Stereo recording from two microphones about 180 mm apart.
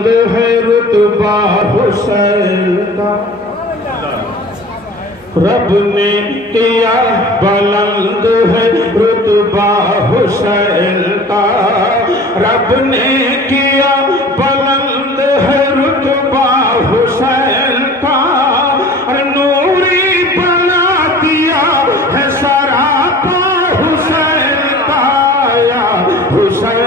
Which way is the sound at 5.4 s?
20° right (ahead or behind).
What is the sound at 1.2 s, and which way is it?
Mantra, 20° right (ahead or behind).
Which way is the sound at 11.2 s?
20° right (ahead or behind).